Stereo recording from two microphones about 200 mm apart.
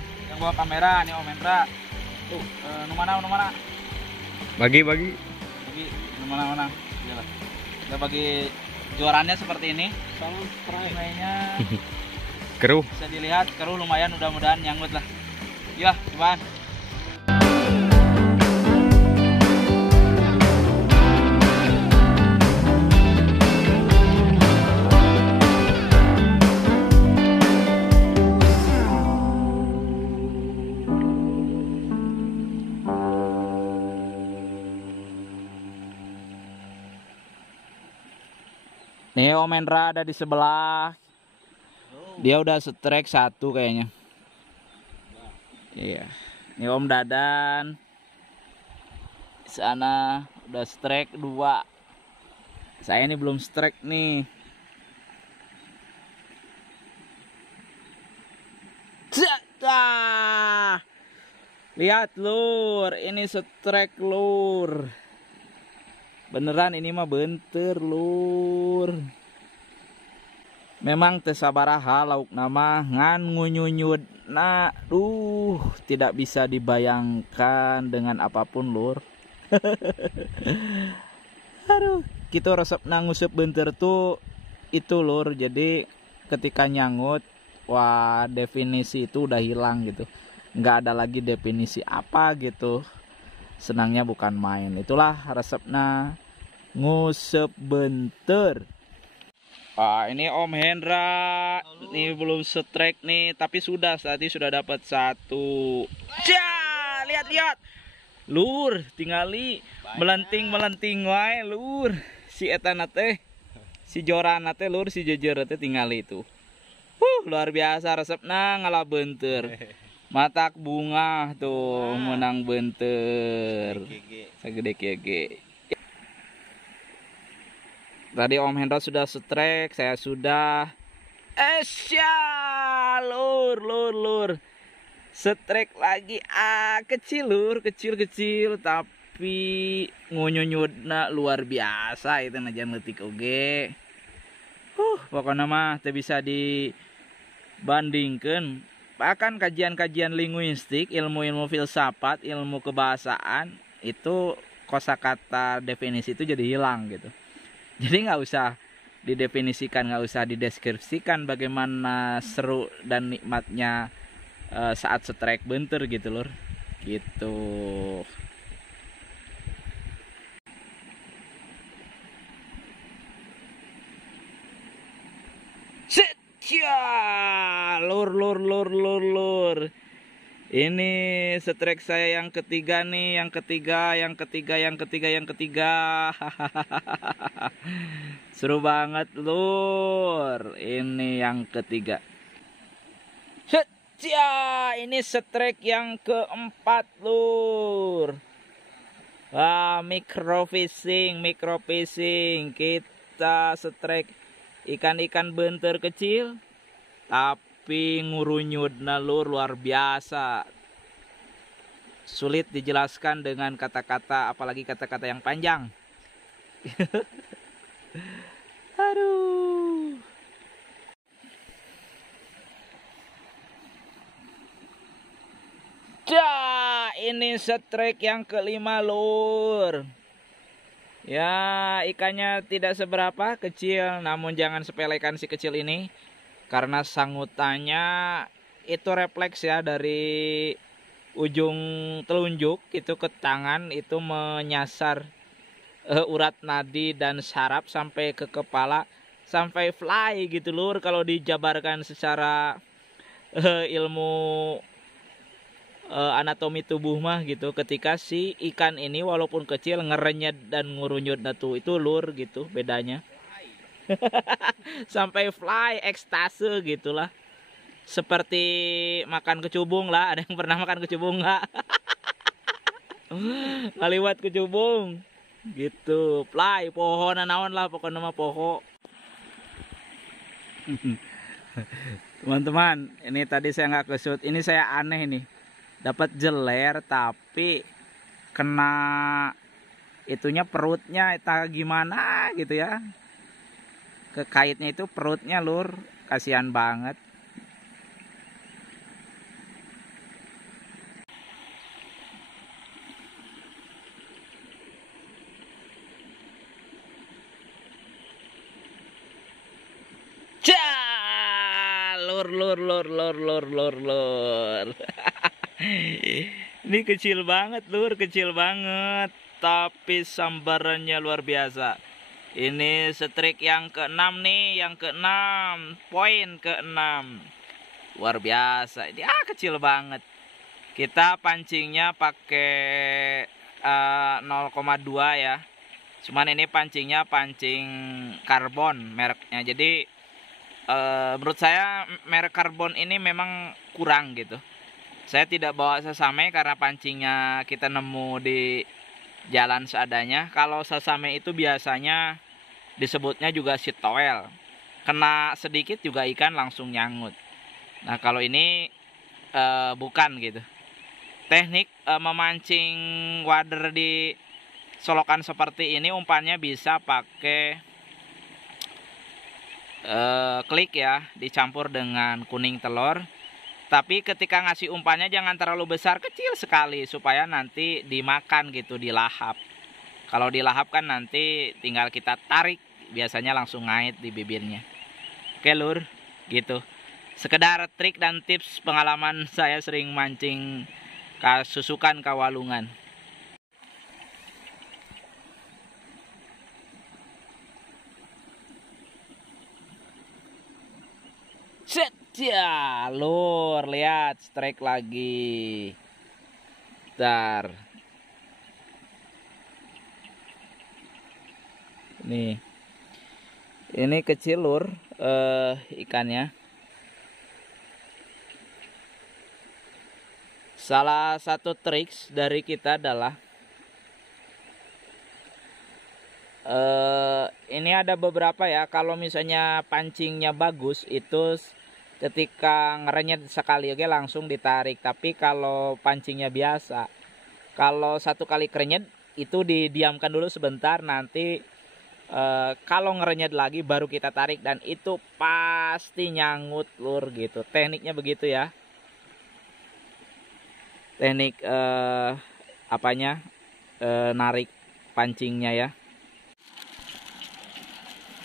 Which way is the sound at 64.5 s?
15° left (ahead or behind).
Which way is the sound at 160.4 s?
5° left (ahead or behind).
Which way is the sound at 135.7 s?
Centre (ahead or behind).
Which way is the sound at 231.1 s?
5° left (ahead or behind).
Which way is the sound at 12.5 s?
10° right (ahead or behind).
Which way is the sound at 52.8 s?
15° left (ahead or behind).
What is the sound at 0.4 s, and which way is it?
Speech, centre (ahead or behind).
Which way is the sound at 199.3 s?
10° right (ahead or behind).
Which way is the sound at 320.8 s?
5° left (ahead or behind).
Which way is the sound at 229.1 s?
5° right (ahead or behind).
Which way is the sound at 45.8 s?
20° left (ahead or behind).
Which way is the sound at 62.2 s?
25° left (ahead or behind).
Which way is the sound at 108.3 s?
10° right (ahead or behind).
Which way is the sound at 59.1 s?
20° left (ahead or behind).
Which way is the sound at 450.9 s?
10° left (ahead or behind).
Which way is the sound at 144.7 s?
5° left (ahead or behind).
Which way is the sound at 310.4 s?
5° right (ahead or behind).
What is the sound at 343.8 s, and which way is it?
Speech, centre (ahead or behind).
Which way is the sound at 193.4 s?
Centre (ahead or behind).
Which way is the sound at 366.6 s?
Centre (ahead or behind).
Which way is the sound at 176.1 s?
10° left (ahead or behind).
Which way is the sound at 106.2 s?
10° right (ahead or behind).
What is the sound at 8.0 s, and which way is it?
Speech, 10° right (ahead or behind).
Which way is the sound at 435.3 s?
15° right (ahead or behind).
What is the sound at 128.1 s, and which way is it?
Speech, 50° left (ahead or behind).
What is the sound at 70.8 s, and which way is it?
A man's voice, 25° left (ahead or behind).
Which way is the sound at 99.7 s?
15° right (ahead or behind).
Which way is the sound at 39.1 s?
20° left (ahead or behind).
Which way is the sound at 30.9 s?
25° left (ahead or behind).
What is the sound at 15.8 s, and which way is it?
Speech, centre (ahead or behind).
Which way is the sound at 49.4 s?
Centre (ahead or behind).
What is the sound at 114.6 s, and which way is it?
Speech, centre (ahead or behind).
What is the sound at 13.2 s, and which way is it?
Speech, 5° left (ahead or behind).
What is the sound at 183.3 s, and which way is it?
Speech, 10° left (ahead or behind).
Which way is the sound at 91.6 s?
25° left (ahead or behind).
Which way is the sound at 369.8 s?
Centre (ahead or behind).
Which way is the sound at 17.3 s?
Centre (ahead or behind).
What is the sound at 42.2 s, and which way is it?
Speech, 35° left (ahead or behind).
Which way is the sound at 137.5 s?
Centre (ahead or behind).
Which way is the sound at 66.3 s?
10° left (ahead or behind).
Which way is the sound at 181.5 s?
Centre (ahead or behind).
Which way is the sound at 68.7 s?
25° left (ahead or behind).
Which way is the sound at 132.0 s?
5° left (ahead or behind).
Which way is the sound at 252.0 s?
Centre (ahead or behind).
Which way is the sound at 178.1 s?
5° left (ahead or behind).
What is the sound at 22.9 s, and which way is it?
Music, centre (ahead or behind).